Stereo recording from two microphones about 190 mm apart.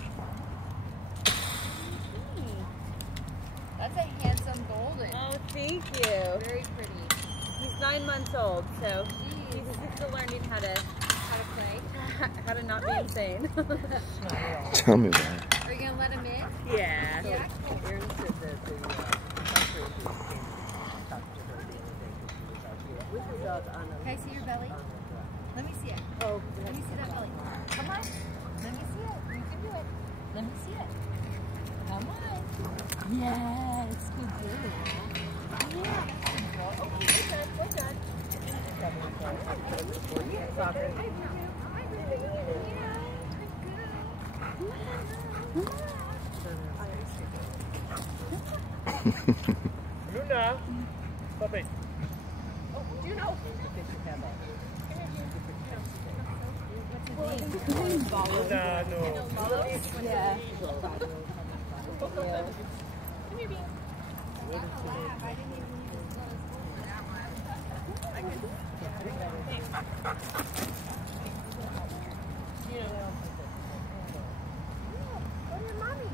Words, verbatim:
That's a handsome golden. Oh, thank you. Very pretty. He's nine months old, so Jeez. he's still learning how to how to play, how to not be insane. Tell me that. Are you gonna let him in? Yeah. Yeah. Erin said that the country came to talk to her the other day because she was out here with her dog on a. Can I see your belly? Let me see it. Oh, let me see that belly. Come on. Let me see it. You can do it. Let me see it. Come on. Yes, good girl. Yeah, good girl. Okay, we're done. We're done. Luna, stop it. Oh, do you know? Luna, no. Yeah. Come here, Bean. I didn't even use that one. I could. Yeah.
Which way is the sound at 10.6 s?
Centre (ahead or behind).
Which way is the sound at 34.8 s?
55° left (ahead or behind).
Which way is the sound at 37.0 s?
50° left (ahead or behind).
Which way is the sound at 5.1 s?
35° left (ahead or behind).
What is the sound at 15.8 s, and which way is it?
Speech, 50° right (ahead or behind).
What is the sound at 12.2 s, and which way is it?
Speech, 25° left (ahead or behind).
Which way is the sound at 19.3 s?
20° left (ahead or behind).